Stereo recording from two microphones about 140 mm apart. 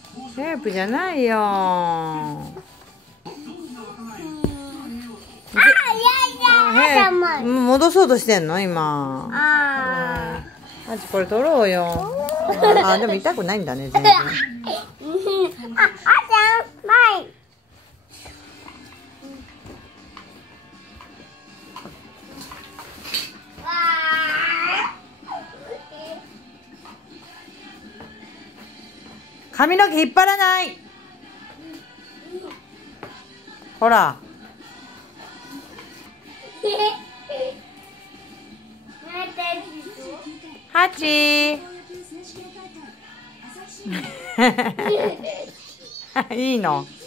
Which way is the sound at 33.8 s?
20° left (ahead or behind).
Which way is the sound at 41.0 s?
45° left (ahead or behind).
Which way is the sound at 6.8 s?
10° left (ahead or behind).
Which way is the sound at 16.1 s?
20° left (ahead or behind).